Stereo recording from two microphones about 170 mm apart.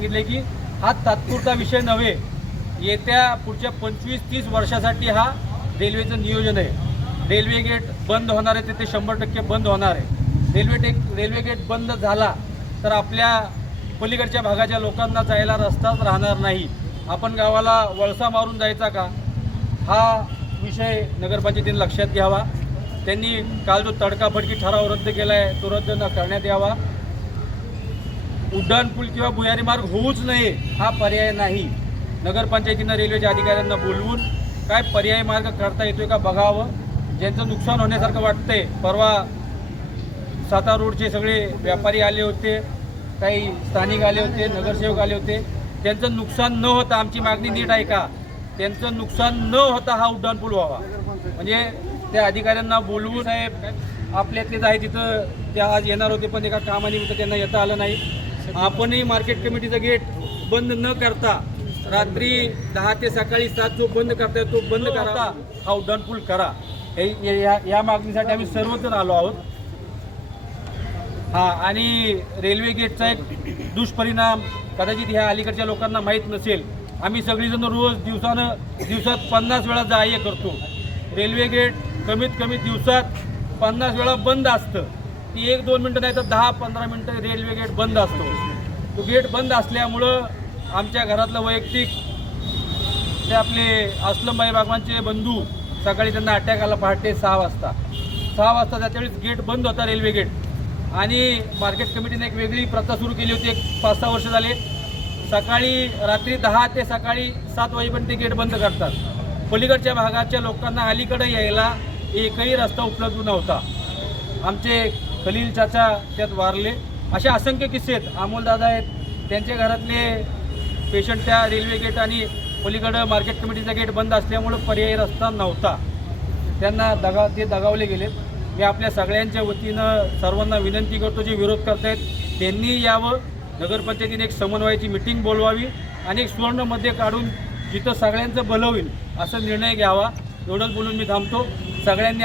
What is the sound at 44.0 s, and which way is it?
Speech, 10° right (ahead or behind).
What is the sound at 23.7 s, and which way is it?
Speech, 5° right (ahead or behind).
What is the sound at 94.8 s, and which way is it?
Train, 5° right (ahead or behind).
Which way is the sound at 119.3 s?
10° right (ahead or behind).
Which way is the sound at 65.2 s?
10° right (ahead or behind).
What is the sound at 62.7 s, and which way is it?
A man's voice, 75° right (ahead or behind).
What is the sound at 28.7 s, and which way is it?
Speech, 10° right (ahead or behind).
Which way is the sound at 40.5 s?
5° right (ahead or behind).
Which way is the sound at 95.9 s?
5° right (ahead or behind).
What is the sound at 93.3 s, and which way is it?
Speech, 5° right (ahead or behind).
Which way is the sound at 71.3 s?
10° right (ahead or behind).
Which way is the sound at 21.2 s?
5° right (ahead or behind).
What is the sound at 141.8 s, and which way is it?
Speech, 10° right (ahead or behind).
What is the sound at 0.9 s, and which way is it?
A man's voice, 5° right (ahead or behind).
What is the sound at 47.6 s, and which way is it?
A man's voice, 5° right (ahead or behind).